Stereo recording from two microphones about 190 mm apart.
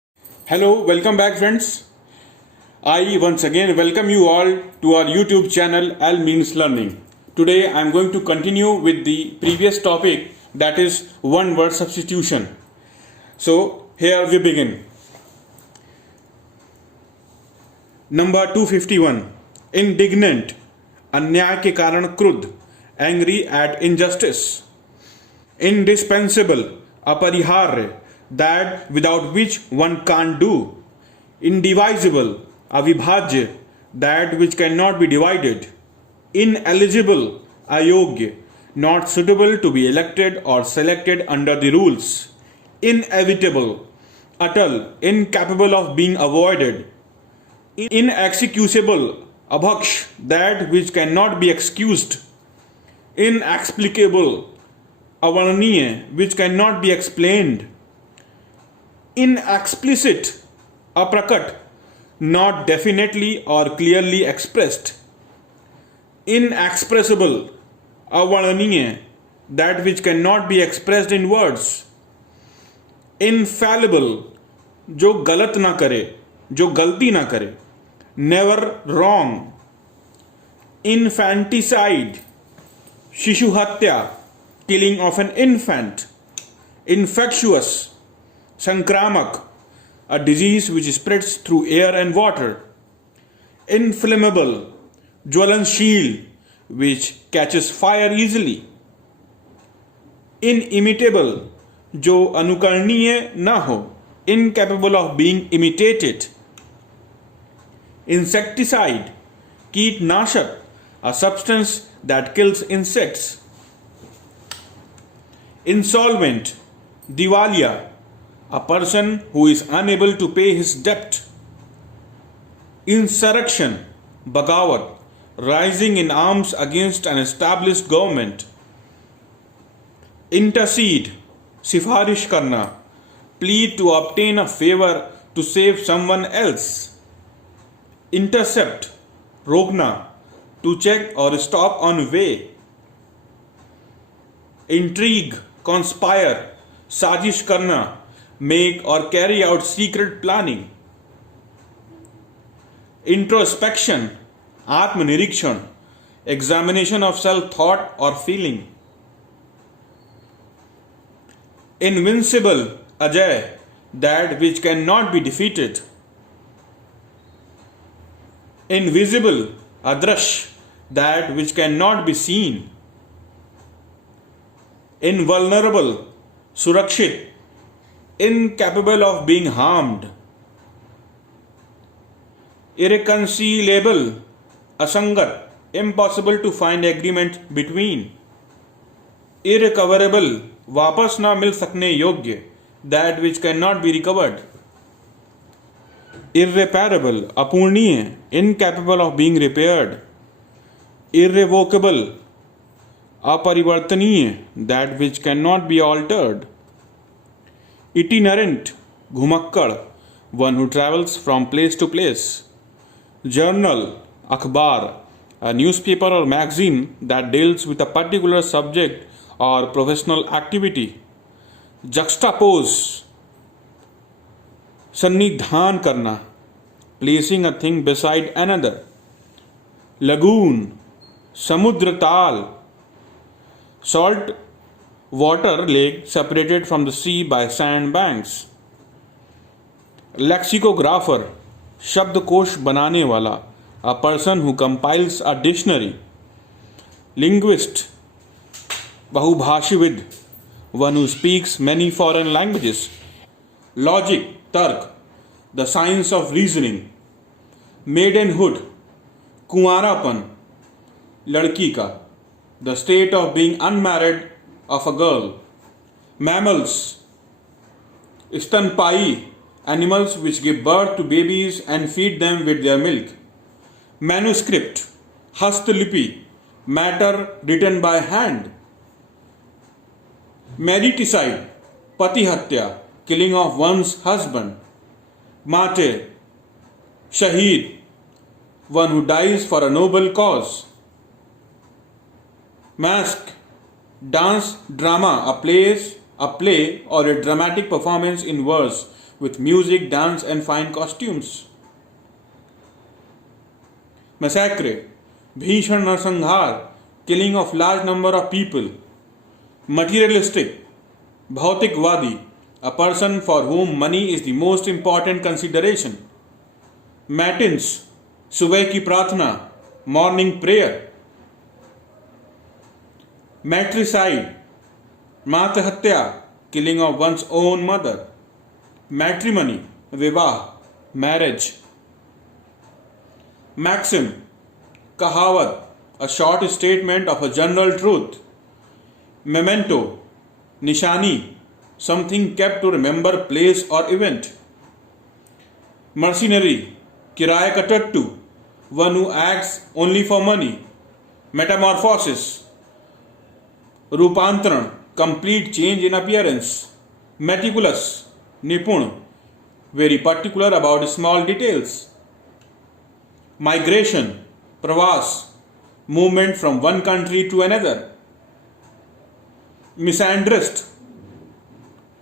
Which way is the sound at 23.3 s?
45° left (ahead or behind).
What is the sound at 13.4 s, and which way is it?
A man's voice, 45° left (ahead or behind).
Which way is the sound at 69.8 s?
50° left (ahead or behind).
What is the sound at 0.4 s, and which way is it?
A man's voice, 45° left (ahead or behind).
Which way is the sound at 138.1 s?
40° left (ahead or behind).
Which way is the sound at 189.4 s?
40° left (ahead or behind).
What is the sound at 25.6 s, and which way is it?
Speech, 50° left (ahead or behind).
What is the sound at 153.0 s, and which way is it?
A man's voice, 40° left (ahead or behind).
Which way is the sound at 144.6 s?
40° left (ahead or behind).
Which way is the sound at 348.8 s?
35° left (ahead or behind).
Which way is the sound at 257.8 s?
30° left (ahead or behind).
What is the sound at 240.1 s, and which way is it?
A man's voice, 35° left (ahead or behind).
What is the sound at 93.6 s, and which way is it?
A man's voice, 50° left (ahead or behind).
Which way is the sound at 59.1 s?
45° left (ahead or behind).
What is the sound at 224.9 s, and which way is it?
A man's voice, 35° left (ahead or behind).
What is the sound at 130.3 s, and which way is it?
A man's voice, 45° left (ahead or behind).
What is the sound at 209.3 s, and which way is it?
A man's voice, 40° left (ahead or behind).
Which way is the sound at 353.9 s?
30° left (ahead or behind).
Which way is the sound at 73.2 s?
50° left (ahead or behind).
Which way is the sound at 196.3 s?
40° left (ahead or behind).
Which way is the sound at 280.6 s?
30° left (ahead or behind).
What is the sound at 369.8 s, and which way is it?
A man's voice, 35° left (ahead or behind).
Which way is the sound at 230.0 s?
40° left (ahead or behind).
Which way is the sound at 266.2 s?
35° left (ahead or behind).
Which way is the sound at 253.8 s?
35° left (ahead or behind).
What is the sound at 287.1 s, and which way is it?
A man's voice, 30° left (ahead or behind).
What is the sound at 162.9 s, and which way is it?
A man's voice, 40° left (ahead or behind).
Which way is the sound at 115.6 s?
45° left (ahead or behind).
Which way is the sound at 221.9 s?
35° left (ahead or behind).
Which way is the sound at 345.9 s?
35° left (ahead or behind).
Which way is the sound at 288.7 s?
30° left (ahead or behind).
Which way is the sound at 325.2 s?
35° left (ahead or behind).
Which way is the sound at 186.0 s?
40° left (ahead or behind).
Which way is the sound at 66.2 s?
50° left (ahead or behind).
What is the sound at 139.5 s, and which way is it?
A man's voice, 40° left (ahead or behind).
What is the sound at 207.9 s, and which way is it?
Speech, 40° left (ahead or behind).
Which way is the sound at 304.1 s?
35° left (ahead or behind).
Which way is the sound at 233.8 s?
35° left (ahead or behind).